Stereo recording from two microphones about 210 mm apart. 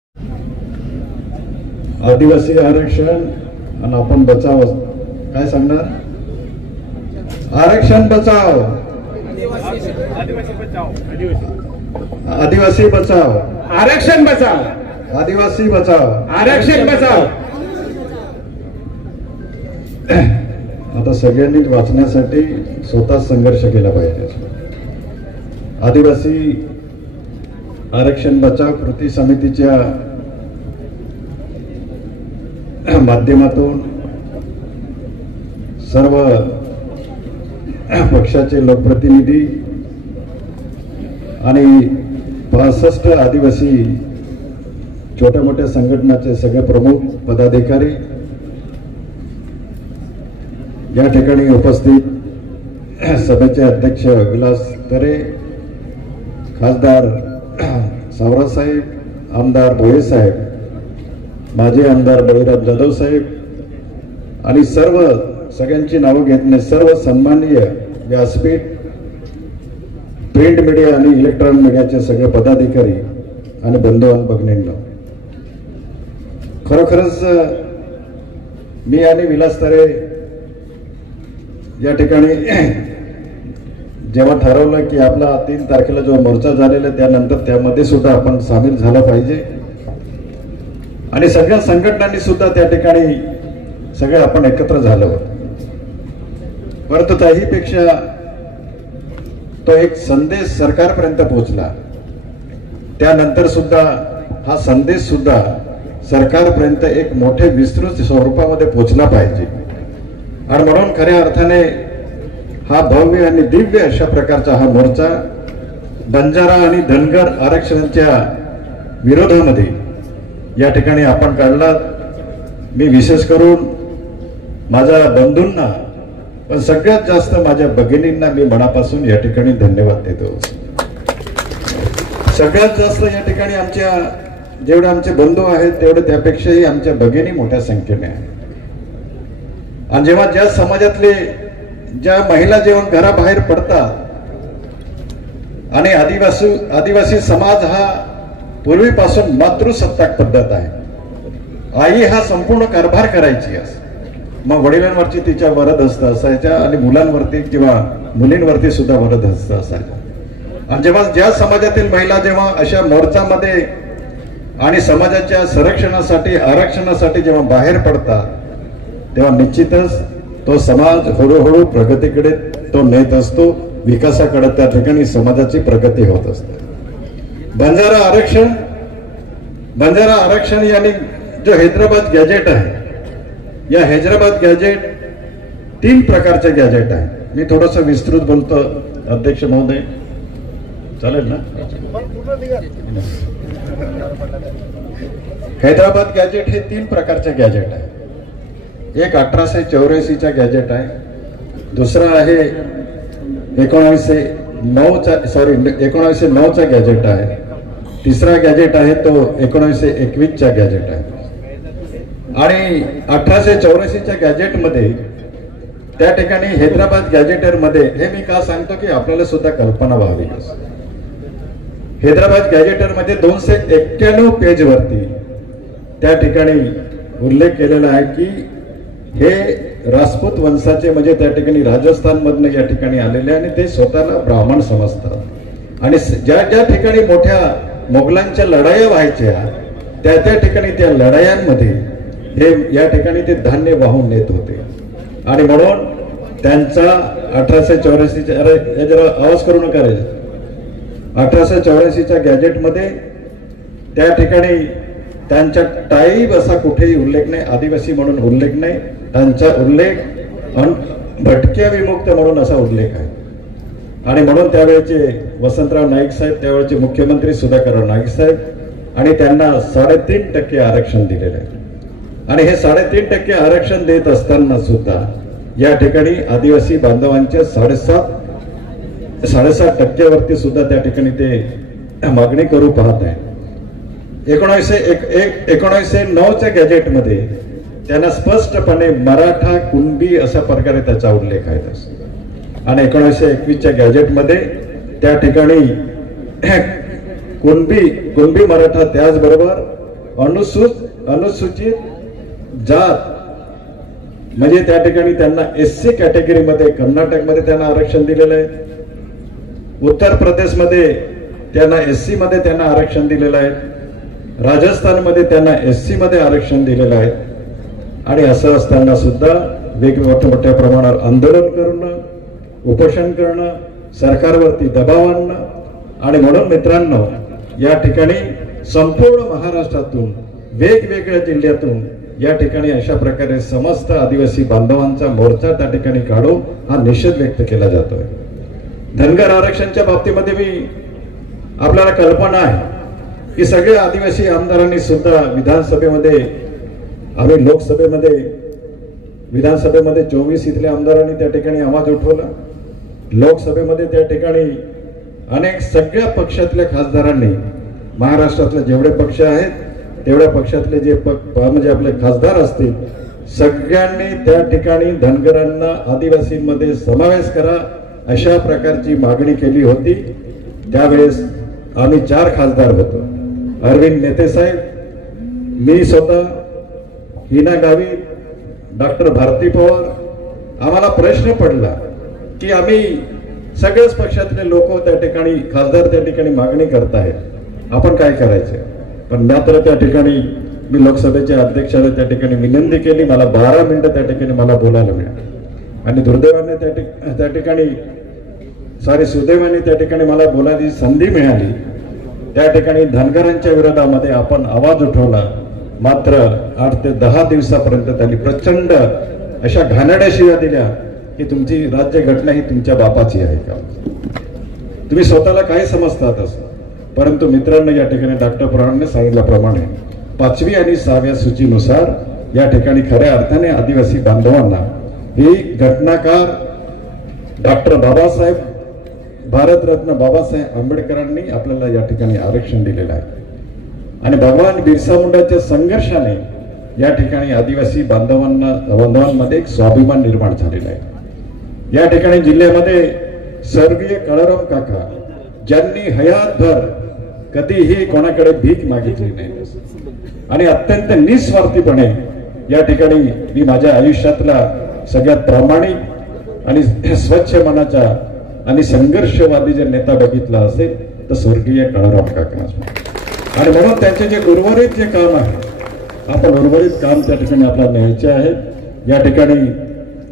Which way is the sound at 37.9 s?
50° left (ahead or behind).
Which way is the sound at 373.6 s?
50° left (ahead or behind).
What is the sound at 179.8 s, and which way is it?
A man's voice, 50° left (ahead or behind).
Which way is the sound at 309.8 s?
50° left (ahead or behind).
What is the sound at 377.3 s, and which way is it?
A man's voice, 50° left (ahead or behind).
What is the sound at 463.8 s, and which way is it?
A man's voice, 50° left (ahead or behind).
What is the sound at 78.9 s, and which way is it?
A man's voice, 50° left (ahead or behind).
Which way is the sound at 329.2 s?
50° left (ahead or behind).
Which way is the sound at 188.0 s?
50° left (ahead or behind).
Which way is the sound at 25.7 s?
50° left (ahead or behind).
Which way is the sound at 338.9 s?
50° left (ahead or behind).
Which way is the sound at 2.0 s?
50° left (ahead or behind).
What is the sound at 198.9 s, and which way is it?
A man's voice, 50° left (ahead or behind).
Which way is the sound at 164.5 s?
50° left (ahead or behind).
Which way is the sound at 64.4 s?
50° left (ahead or behind).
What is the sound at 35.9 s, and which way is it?
A man's voice, 50° left (ahead or behind).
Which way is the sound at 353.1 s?
50° left (ahead or behind).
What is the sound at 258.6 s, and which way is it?
A man's voice, 50° left (ahead or behind).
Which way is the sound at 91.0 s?
50° left (ahead or behind).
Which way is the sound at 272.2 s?
50° left (ahead or behind).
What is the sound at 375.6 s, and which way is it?
A man's voice, 50° left (ahead or behind).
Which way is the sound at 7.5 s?
50° left (ahead or behind).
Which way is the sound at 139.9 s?
50° left (ahead or behind).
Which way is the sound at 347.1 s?
50° left (ahead or behind).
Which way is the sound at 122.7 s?
50° left (ahead or behind).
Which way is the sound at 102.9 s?
50° left (ahead or behind).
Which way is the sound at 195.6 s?
50° left (ahead or behind).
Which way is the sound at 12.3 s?
50° left (ahead or behind).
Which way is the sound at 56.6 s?
50° left (ahead or behind).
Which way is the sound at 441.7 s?
50° left (ahead or behind).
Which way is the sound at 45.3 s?
50° left (ahead or behind).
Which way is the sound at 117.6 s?
50° left (ahead or behind).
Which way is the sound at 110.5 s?
50° left (ahead or behind).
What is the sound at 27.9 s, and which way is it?
A man's voice, 50° left (ahead or behind).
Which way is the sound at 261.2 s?
50° left (ahead or behind).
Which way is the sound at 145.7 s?
50° left (ahead or behind).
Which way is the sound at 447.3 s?
50° left (ahead or behind).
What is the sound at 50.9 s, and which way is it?
A man's voice, 50° left (ahead or behind).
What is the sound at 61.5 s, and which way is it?
A man's voice, 50° left (ahead or behind).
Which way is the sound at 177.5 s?
45° left (ahead or behind).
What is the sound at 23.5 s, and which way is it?
A man's voice, 50° left (ahead or behind).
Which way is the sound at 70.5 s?
50° left (ahead or behind).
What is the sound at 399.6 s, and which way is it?
A man's voice, 50° left (ahead or behind).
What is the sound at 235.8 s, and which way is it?
A man's voice, 50° left (ahead or behind).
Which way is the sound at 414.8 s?
50° left (ahead or behind).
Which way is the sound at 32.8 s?
50° left (ahead or behind).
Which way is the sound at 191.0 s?
50° left (ahead or behind).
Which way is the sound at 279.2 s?
50° left (ahead or behind).